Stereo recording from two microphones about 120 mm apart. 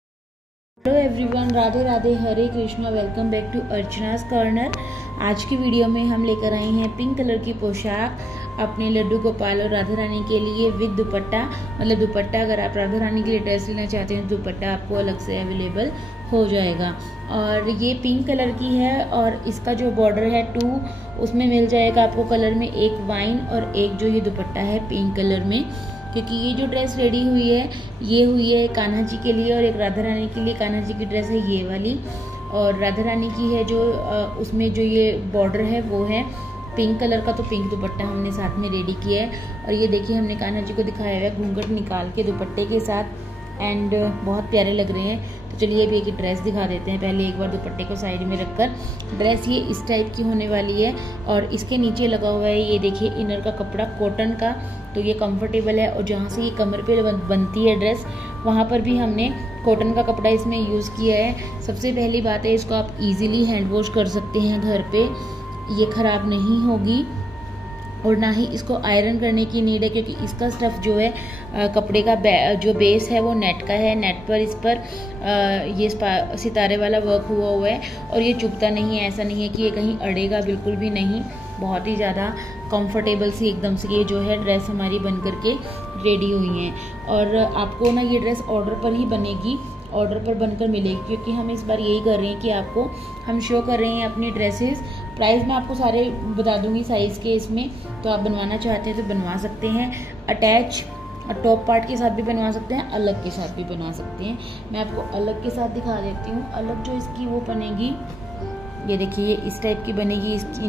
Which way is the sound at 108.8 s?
15° right (ahead or behind).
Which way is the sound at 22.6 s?
15° right (ahead or behind).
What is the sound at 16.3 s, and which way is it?
A woman's voice, 45° right (ahead or behind).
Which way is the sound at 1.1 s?
50° right (ahead or behind).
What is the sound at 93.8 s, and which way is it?
A woman's voice, 20° right (ahead or behind).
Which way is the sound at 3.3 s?
25° right (ahead or behind).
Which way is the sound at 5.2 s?
40° right (ahead or behind).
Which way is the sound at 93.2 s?
35° right (ahead or behind).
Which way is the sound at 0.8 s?
25° right (ahead or behind).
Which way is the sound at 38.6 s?
30° right (ahead or behind).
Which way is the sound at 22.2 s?
35° right (ahead or behind).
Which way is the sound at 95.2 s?
45° right (ahead or behind).